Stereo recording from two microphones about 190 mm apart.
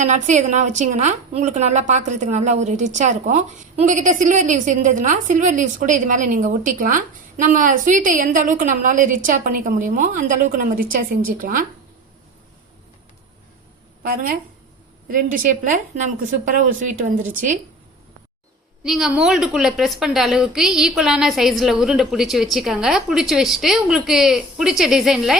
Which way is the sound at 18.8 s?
Centre (ahead or behind).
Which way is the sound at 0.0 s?
40° right (ahead or behind).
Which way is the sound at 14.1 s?
50° right (ahead or behind).